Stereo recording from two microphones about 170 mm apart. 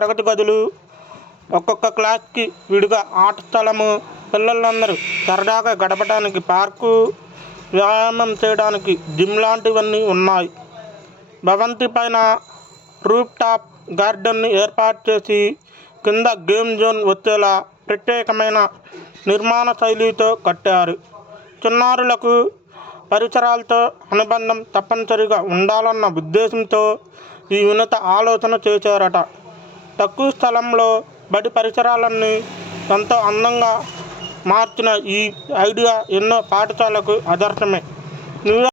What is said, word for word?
తరగతి గదులు, ఒక్కొక్క క్లాస్కి విడిగా ఆట స్థలము, పిల్లలందరూ సరదాగా గడపడానికి పార్కు, వ్యాయామం చేయడానికి జిమ్ లాంటివన్నీ ఉన్నాయి. భవంతి పైన రూఫ్ టాప్ గార్డెన్ని ఏర్పాటు చేసి కింద గేమ్ జోన్ వచ్చేలా ప్రత్యేకమైన నిర్మాణ శైలితో కట్టారు. చిన్నారులకు పరిసరాలతో అనుబంధం తప్పనిసరిగా ఉండాలన్న ఉద్దేశంతో ఈ వినూత్న ఆలోచన చేశారట. తక్కువ స్థలంలో బడి పరిసరాలన్నీ ఎంతో అందంగా మార్చిన ఈ ఐడియా ఎన్నో పాఠశాలకు ఆదర్శమే.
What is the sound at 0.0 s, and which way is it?
A man's voice, 55° right (ahead or behind).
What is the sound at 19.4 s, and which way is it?
Speech, 55° right (ahead or behind).